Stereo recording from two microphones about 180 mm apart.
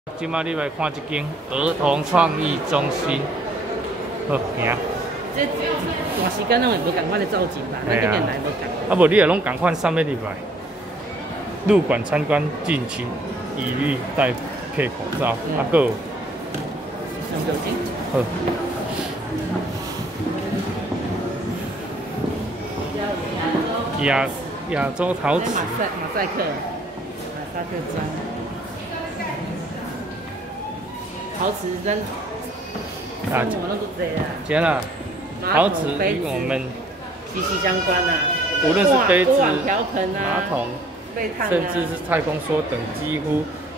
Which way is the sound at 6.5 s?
60° right (ahead or behind).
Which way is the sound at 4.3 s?
10° right (ahead or behind).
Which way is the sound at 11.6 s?
5° right (ahead or behind).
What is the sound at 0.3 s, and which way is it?
Speech, 5° right (ahead or behind).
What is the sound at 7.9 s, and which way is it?
Speech, 10° right (ahead or behind).